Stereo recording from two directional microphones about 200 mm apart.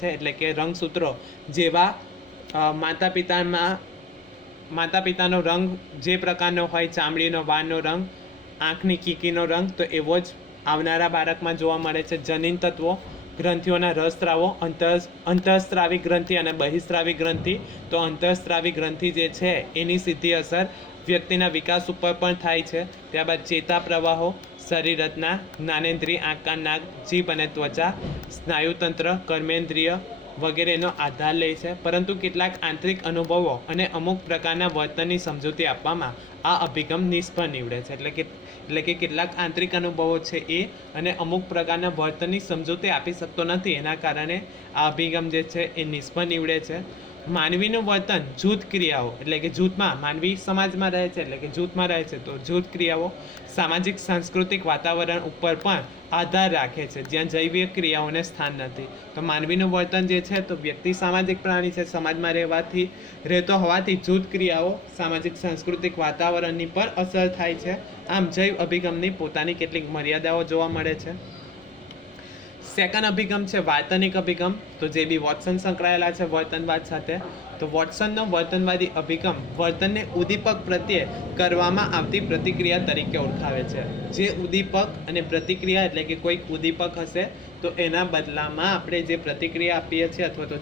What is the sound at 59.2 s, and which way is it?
A man's voice, 40° left (ahead or behind).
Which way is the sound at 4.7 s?
40° left (ahead or behind).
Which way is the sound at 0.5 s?
40° left (ahead or behind).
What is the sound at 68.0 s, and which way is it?
A man's voice, 40° left (ahead or behind).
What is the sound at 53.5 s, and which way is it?
A man's voice, 40° left (ahead or behind).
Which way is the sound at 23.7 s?
40° left (ahead or behind).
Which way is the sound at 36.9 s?
40° left (ahead or behind).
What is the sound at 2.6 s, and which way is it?
A man's voice, 40° left (ahead or behind).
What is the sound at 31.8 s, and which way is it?
A man's voice, 40° left (ahead or behind).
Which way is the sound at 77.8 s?
40° left (ahead or behind).